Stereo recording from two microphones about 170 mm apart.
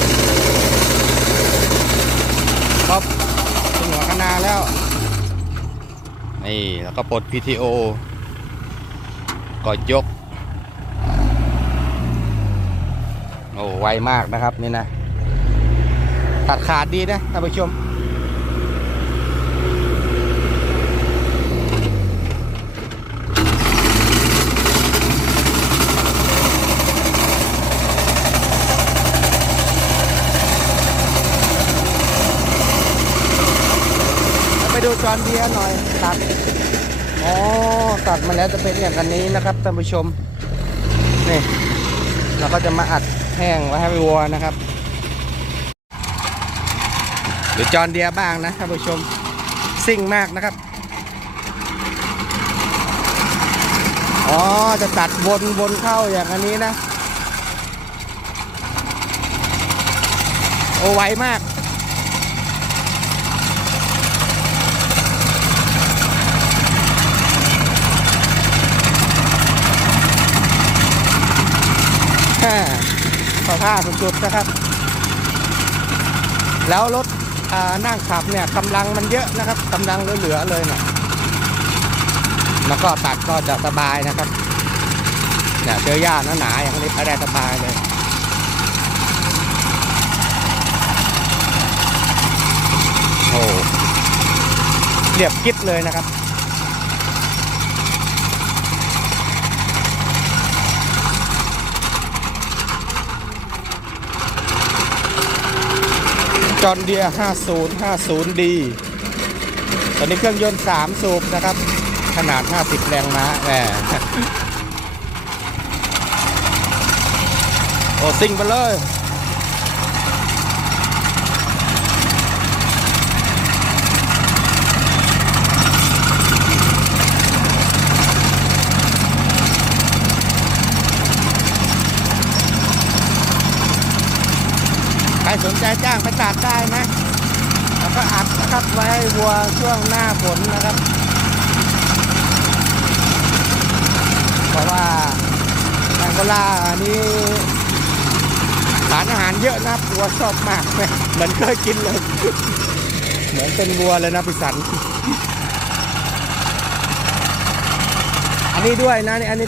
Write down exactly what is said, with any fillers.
ครับถึงหัวคะนาแล้วนี่แล้วก็ปลด พี ที โอ ก็ยกโอ้ไวมากนะครับนี่นะขาดขาดดีนะท่านผู้ชมไปดูจอนเดียหน่อยตัดอ๋อตัดมาแล้วจะเป็นอย่างกันนี้นะครับท่านผู้ชมนี่เราก็จะมาอัดแห้งไว้ให้วัวนะครับเดี๋ยวจอนเดียบ้างนะท่านผู้ชมซิ่งมากนะครับอ๋อจะตัดวนวนเข้าอย่างอันนี้นะโอ้ไวมากเข้าท่าสุดๆนะครับแล้วรถนั่งขับเนี่ยกำลังมันเยอะนะครับกำลังเหลือๆเลยนะแล้วก็ตัดก็จะสบายนะครับเนี่ยเจอหญ้าหนาๆอย่างนี้ไปได้สบายเลยโอ้เรียบกิ๊บเลยนะครับจอนเดียห้าศูนย์ ห้าศูนย์ ดี ตอนนี้เครื่องยนต์สามสูบนะครับขนาดห้าสิบแรงม้าแหมโอ้ซิ่งไปเลยใครสนใจจ้างไปตัดได้นะแล้วก็อัดนะครับไว้ให้วัวช่วงหน้าฝนนะครับเพราะว่าแองโกลานี่สารอาหารเยอะนะวัวชอบมากเลยเหมือนเคยกินเลยเหมือนเป็นวัวเลยนะพี่สันอันนี้ด้วยนะอันนี้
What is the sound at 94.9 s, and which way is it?
Speech, 10° left (ahead or behind).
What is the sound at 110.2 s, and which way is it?
Speech, 5° left (ahead or behind).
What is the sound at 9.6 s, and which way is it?
Speech, 5° left (ahead or behind).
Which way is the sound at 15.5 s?
40° right (ahead or behind).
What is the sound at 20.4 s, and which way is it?
Vehicle, 10° right (ahead or behind).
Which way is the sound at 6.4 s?
5° left (ahead or behind).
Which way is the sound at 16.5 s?
10° right (ahead or behind).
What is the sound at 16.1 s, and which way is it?
Vehicle, 65° right (ahead or behind).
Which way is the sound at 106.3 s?
15° left (ahead or behind).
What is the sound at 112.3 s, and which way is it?
Speech, 5° left (ahead or behind).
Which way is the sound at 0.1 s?
20° left (ahead or behind).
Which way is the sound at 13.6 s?
5° left (ahead or behind).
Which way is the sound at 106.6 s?
5° right (ahead or behind).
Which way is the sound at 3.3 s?
5° left (ahead or behind).